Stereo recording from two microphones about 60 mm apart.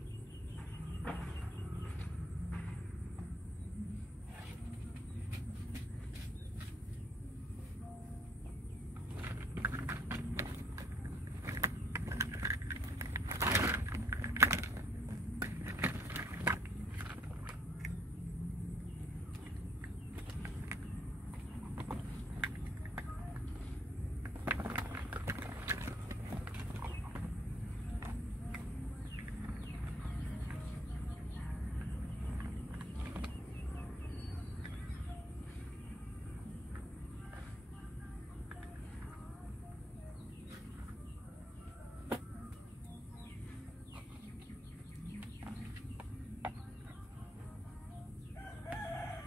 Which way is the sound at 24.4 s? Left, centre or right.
Right.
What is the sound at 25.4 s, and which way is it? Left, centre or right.
Clip-clop, right.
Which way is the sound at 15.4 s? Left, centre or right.
Right.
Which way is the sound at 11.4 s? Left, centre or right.
Right.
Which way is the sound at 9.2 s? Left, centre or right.
Right.